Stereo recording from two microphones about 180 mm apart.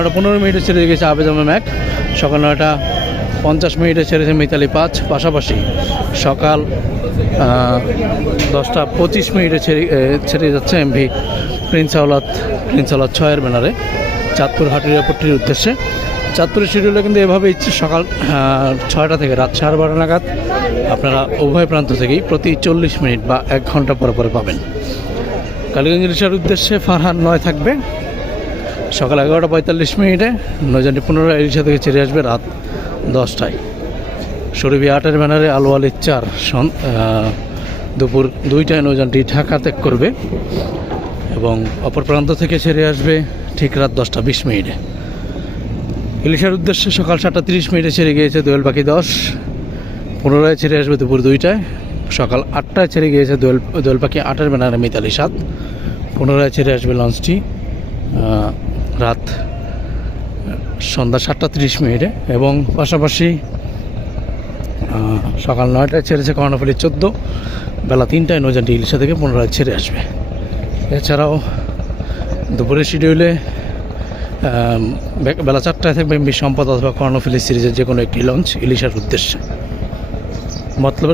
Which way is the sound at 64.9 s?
30° left (ahead or behind).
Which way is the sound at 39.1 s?
20° left (ahead or behind).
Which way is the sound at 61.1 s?
25° left (ahead or behind).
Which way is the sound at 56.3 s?
35° left (ahead or behind).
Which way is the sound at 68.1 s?
35° left (ahead or behind).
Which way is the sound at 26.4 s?
20° left (ahead or behind).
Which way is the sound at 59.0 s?
5° left (ahead or behind).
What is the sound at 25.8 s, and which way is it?
Speech, centre (ahead or behind).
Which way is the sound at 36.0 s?
25° left (ahead or behind).